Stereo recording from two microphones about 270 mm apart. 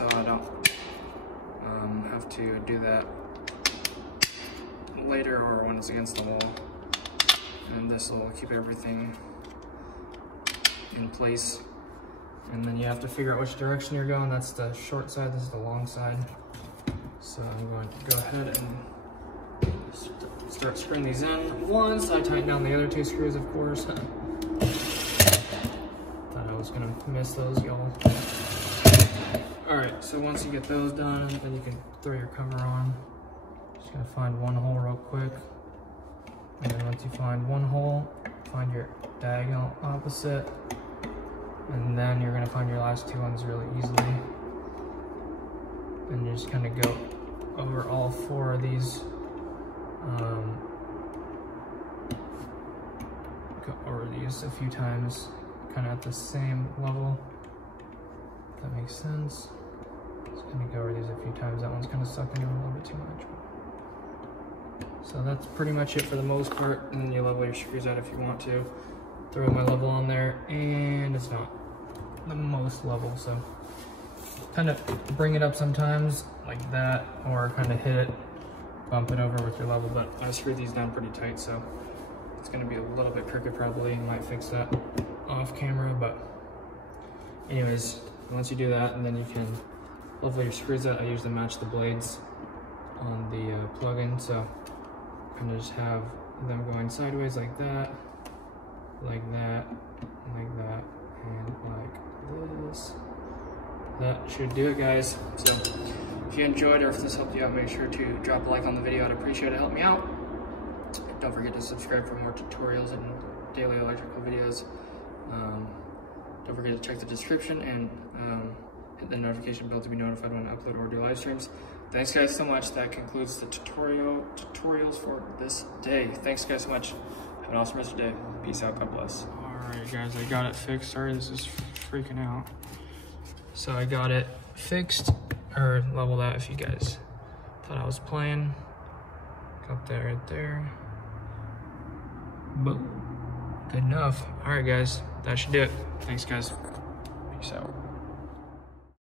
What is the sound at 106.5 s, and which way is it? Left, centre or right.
A man's voice, left.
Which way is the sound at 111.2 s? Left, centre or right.
Left.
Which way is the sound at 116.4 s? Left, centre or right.
Left.